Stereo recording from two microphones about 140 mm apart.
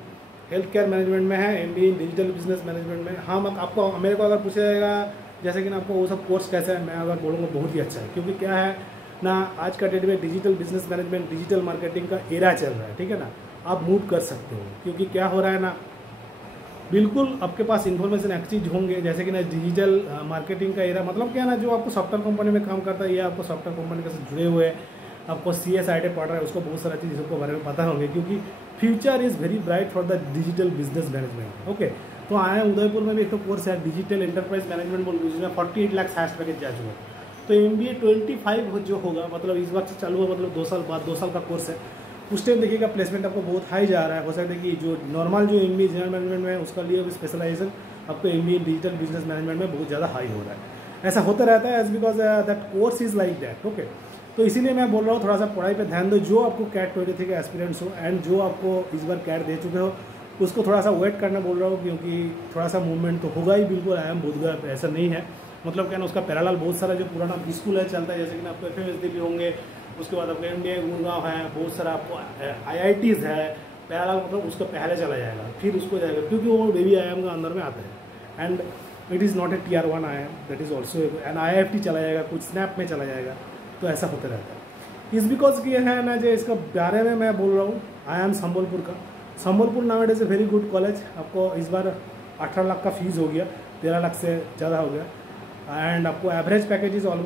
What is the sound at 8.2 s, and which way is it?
Speech, 10° right (ahead or behind).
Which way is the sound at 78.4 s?
10° right (ahead or behind).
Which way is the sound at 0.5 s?
10° right (ahead or behind).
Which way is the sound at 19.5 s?
10° right (ahead or behind).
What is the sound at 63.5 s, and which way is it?
A man's voice, 20° right (ahead or behind).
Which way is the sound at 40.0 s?
10° right (ahead or behind).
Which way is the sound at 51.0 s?
15° right (ahead or behind).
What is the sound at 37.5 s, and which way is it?
A man's voice, 10° right (ahead or behind).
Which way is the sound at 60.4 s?
20° right (ahead or behind).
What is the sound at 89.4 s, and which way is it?
A man's voice, 15° right (ahead or behind).